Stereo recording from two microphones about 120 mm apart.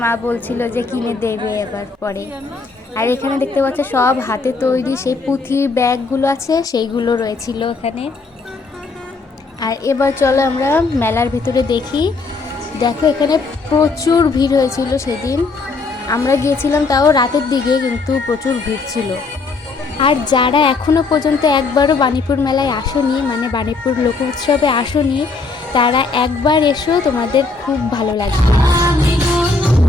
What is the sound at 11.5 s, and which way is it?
Speech, 35° left (ahead or behind).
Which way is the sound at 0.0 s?
20° left (ahead or behind).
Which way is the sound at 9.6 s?
30° left (ahead or behind).